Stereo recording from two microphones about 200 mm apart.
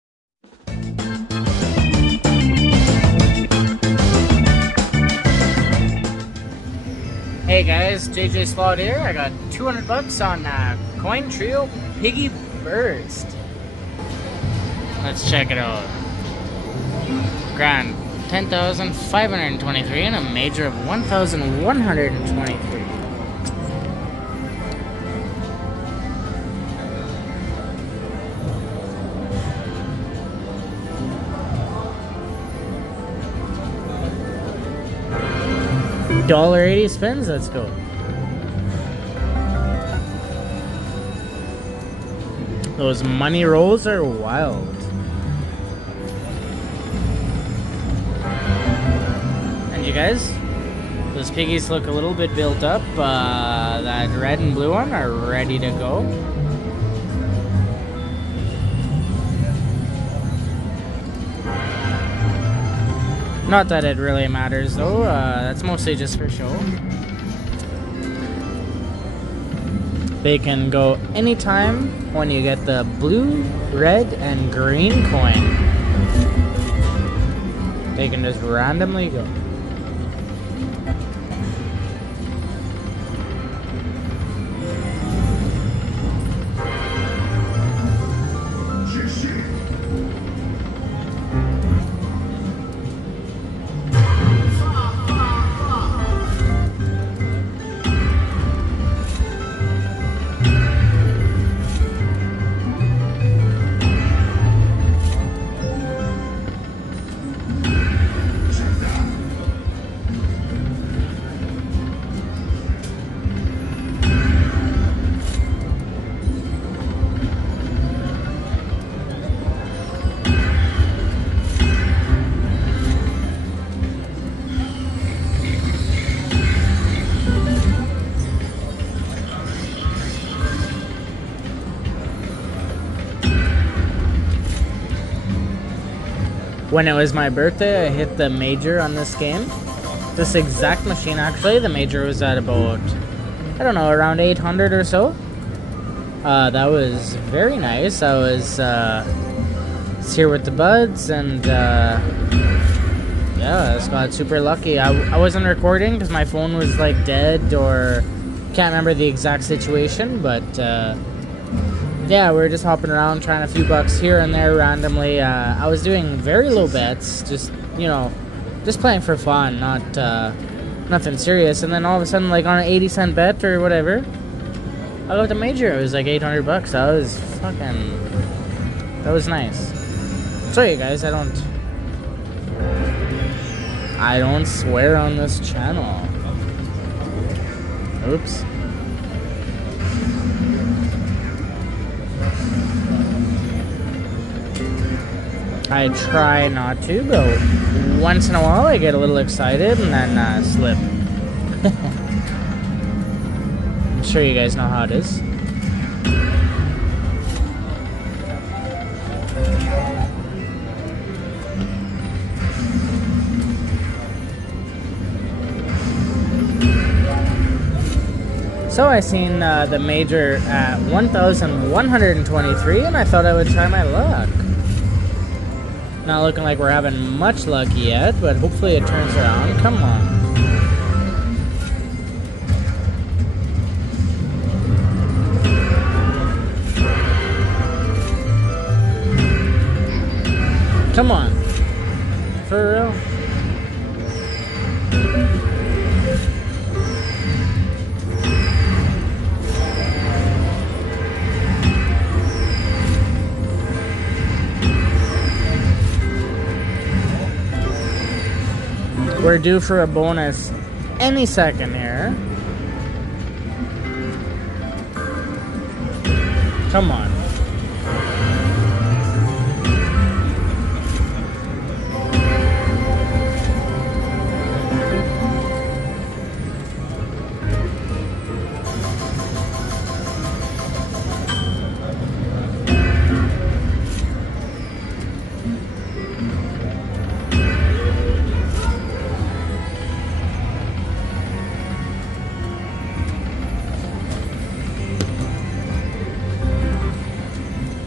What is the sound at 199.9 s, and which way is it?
Speech, centre (ahead or behind).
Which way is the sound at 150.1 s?
20° right (ahead or behind).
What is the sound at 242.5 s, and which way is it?
Vehicle, 25° right (ahead or behind).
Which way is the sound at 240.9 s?
25° right (ahead or behind).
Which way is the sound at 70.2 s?
25° right (ahead or behind).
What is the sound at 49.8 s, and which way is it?
Speech, 10° right (ahead or behind).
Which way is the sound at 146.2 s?
25° right (ahead or behind).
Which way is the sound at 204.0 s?
20° right (ahead or behind).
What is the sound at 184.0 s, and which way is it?
Speech, 20° right (ahead or behind).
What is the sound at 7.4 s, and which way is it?
Speech, 10° right (ahead or behind).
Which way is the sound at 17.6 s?
5° right (ahead or behind).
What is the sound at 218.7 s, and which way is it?
Speech, 15° right (ahead or behind).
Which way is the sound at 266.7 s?
25° right (ahead or behind).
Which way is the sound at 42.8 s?
Centre (ahead or behind).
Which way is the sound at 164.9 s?
10° right (ahead or behind).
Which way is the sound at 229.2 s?
30° right (ahead or behind).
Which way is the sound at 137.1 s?
10° left (ahead or behind).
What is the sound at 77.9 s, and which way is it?
Speech, 20° right (ahead or behind).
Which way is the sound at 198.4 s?
15° right (ahead or behind).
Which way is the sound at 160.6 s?
30° right (ahead or behind).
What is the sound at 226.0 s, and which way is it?
Speech, 25° right (ahead or behind).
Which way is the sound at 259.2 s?
20° right (ahead or behind).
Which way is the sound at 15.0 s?
5° right (ahead or behind).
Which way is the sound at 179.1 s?
10° right (ahead or behind).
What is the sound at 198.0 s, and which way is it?
Speech, centre (ahead or behind).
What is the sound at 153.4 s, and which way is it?
Speech, 20° right (ahead or behind).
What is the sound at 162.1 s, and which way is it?
Speech, 25° right (ahead or behind).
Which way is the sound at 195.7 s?
25° right (ahead or behind).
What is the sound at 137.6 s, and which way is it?
Speech, 5° left (ahead or behind).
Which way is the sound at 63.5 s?
5° right (ahead or behind).